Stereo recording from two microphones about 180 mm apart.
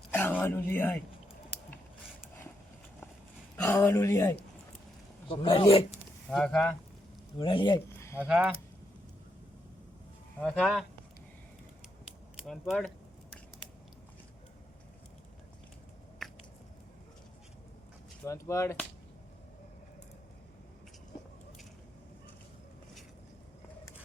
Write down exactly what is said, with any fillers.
ખાવાનું લઈ આય, ખાવાનું લઈ આય. હા ખા દોડા લઈ આય. હા ખા હા ખા કોણ પડ કોણ પડ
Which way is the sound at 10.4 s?
Centre (ahead or behind).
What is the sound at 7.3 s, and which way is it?
Speech, 25° left (ahead or behind).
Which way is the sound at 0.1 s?
10° left (ahead or behind).